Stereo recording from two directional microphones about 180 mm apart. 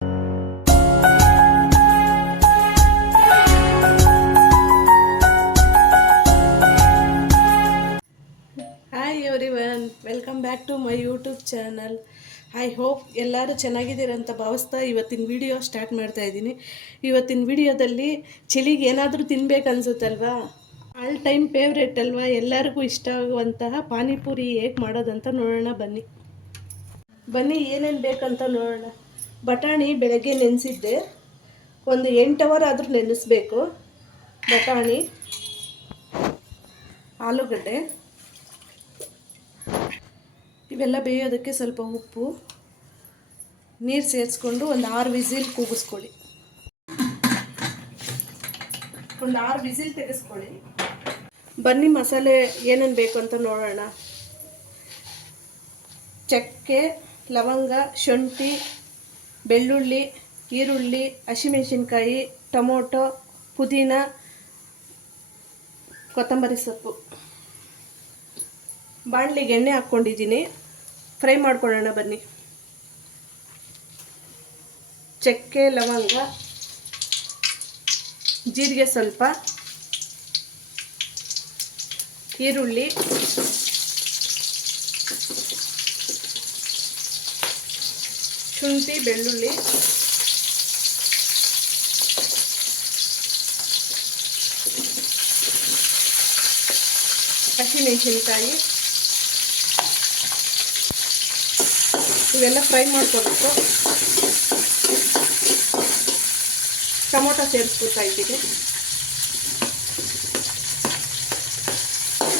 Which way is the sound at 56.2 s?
60° right (ahead or behind).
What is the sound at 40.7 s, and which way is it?
A woman's voice, 5° left (ahead or behind).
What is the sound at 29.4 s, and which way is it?
A woman's voice, 30° left (ahead or behind).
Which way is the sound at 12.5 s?
40° left (ahead or behind).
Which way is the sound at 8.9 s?
55° left (ahead or behind).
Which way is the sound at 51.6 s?
55° right (ahead or behind).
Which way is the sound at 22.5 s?
45° left (ahead or behind).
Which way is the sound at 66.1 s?
45° right (ahead or behind).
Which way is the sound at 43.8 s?
Centre (ahead or behind).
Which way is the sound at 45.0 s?
5° left (ahead or behind).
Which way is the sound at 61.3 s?
65° right (ahead or behind).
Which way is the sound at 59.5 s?
65° right (ahead or behind).